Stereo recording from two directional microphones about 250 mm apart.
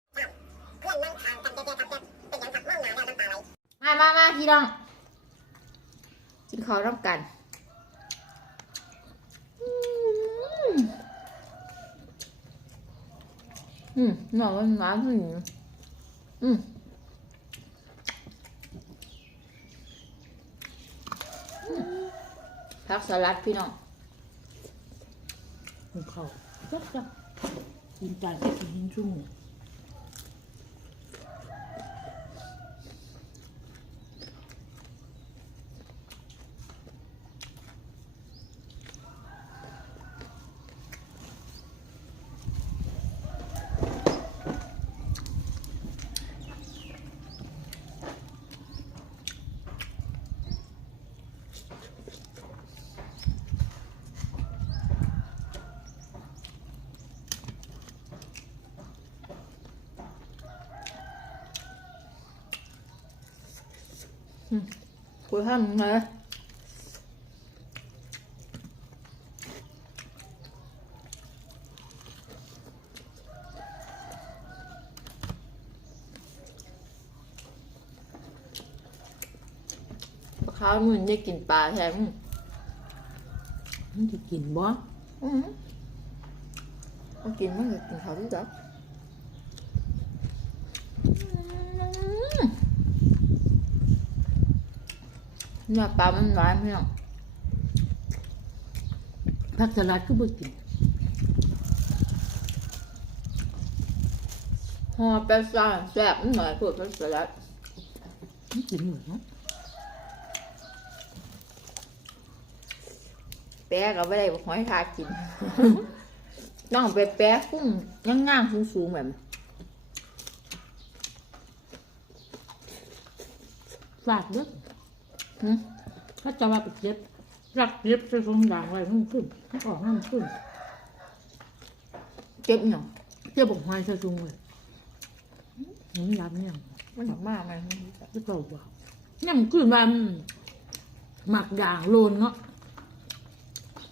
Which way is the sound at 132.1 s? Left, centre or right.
Centre.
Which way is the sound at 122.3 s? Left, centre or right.
Centre.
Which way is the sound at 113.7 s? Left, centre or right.
Centre.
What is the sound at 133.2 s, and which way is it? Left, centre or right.
Speech, centre.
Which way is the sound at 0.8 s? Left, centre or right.
Centre.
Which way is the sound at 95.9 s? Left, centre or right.
Centre.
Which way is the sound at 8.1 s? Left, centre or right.
Centre.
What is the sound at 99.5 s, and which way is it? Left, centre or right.
Speech, centre.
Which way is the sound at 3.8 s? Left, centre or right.
Centre.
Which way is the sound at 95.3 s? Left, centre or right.
Centre.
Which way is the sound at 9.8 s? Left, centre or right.
Centre.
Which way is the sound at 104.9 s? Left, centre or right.
Centre.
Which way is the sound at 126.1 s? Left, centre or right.
Centre.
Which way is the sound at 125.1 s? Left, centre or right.
Centre.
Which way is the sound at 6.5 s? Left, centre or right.
Centre.